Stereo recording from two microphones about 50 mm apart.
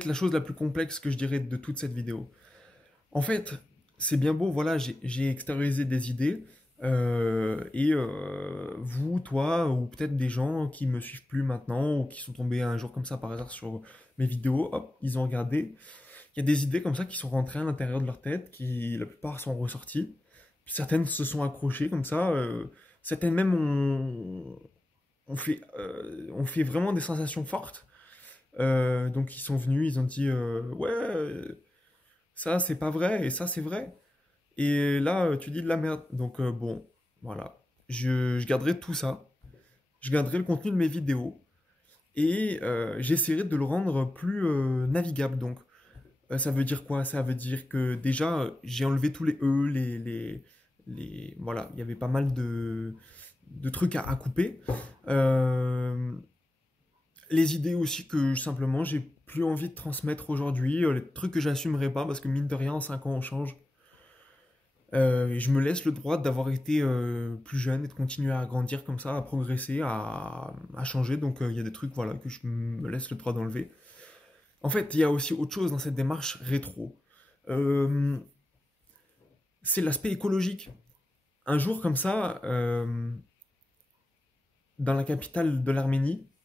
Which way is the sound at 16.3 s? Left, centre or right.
Left.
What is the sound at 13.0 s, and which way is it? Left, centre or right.
Speech, centre.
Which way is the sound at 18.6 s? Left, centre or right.
Left.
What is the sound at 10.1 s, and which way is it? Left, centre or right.
Speech, left.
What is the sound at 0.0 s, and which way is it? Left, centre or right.
Speech, centre.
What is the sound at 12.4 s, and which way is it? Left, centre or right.
Speech, centre.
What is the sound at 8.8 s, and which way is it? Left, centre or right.
Speech, left.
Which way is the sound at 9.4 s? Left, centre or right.
Centre.